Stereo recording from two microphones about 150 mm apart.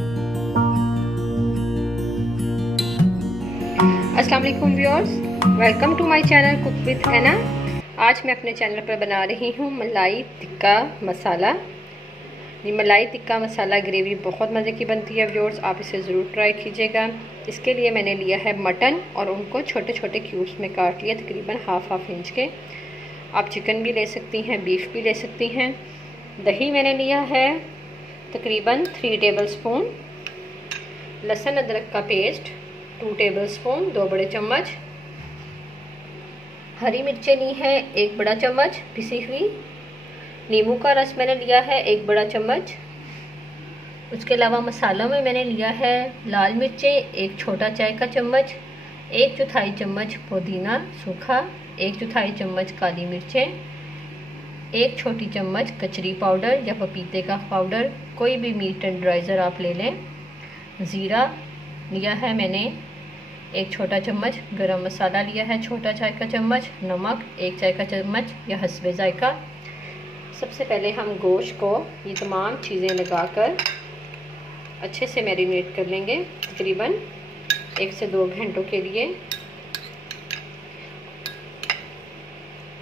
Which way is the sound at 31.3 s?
Centre (ahead or behind).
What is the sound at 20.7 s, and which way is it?
A woman's voice, centre (ahead or behind).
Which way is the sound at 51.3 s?
5° right (ahead or behind).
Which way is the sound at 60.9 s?
5° right (ahead or behind).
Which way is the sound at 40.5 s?
10° right (ahead or behind).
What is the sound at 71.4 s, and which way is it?
A woman's voice, centre (ahead or behind).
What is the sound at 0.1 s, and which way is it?
Music, centre (ahead or behind).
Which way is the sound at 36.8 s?
10° right (ahead or behind).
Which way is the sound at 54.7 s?
5° right (ahead or behind).